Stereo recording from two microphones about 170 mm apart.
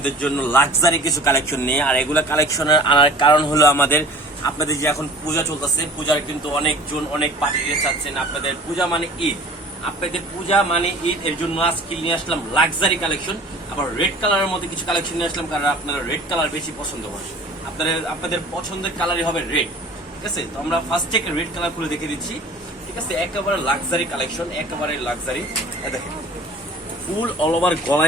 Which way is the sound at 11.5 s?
30° left (ahead or behind).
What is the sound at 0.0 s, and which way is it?
Speech, 10° left (ahead or behind).